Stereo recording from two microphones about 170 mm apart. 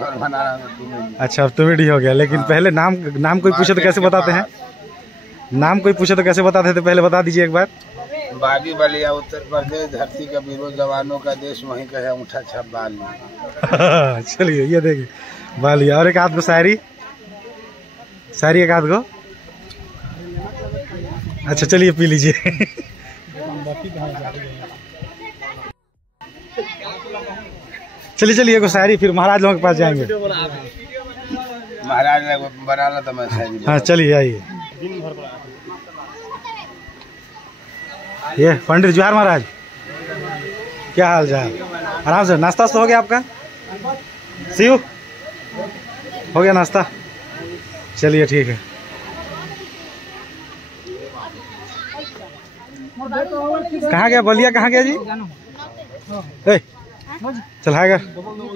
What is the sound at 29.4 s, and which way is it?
A man's voice, 10° left (ahead or behind).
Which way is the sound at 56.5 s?
20° left (ahead or behind).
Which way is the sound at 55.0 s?
70° left (ahead or behind).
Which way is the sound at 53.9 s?
15° left (ahead or behind).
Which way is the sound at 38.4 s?
5° left (ahead or behind).